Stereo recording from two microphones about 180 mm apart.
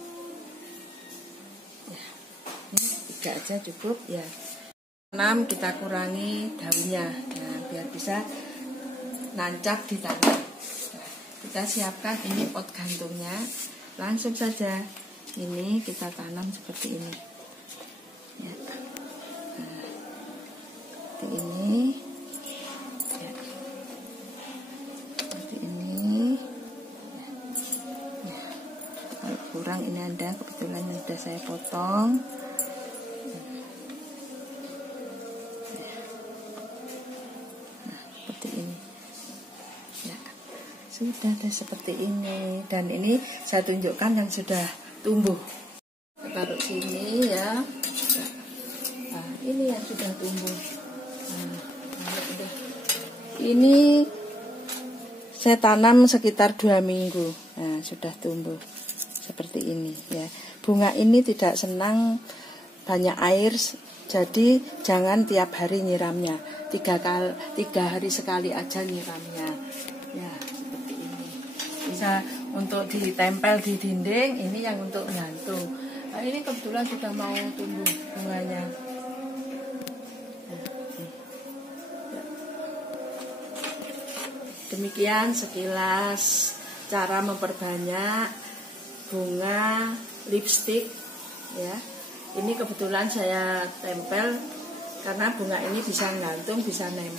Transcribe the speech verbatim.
Ya, ini tiga aja cukup ya. enam kita kurangi daunnya, nah, biar bisa nancap di tangan. Nah, kita siapkan ini pot gantungnya, langsung saja ini kita tanam seperti ini. Ya. Nah, seperti ini, ya. Seperti ini. Ya. Ya. Kalau kurang ini ada, kebetulan sudah saya potong. Sudah ada seperti ini, dan ini saya tunjukkan yang sudah tumbuh. Taruh sini ya. Nah, ini yang sudah tumbuh. Nah, udah. Ini saya tanam sekitar dua minggu. Nah, sudah tumbuh seperti ini ya. Bunga ini tidak senang banyak air, jadi jangan tiap hari nyiramnya. Tiga kali, tiga hari sekali aja nyiramnya. Ya. Bisa untuk ditempel di dinding, ini yang untuk gantung. Nah, ini kebetulan sudah mau tumbuh bunganya. Demikian sekilas cara memperbanyak bunga lipstick ya. Ini kebetulan saya tempel karena bunga ini bisa gantung, bisa nempel.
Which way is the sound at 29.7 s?
15° right (ahead or behind).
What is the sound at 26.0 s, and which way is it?
Vehicle, 20° right (ahead or behind).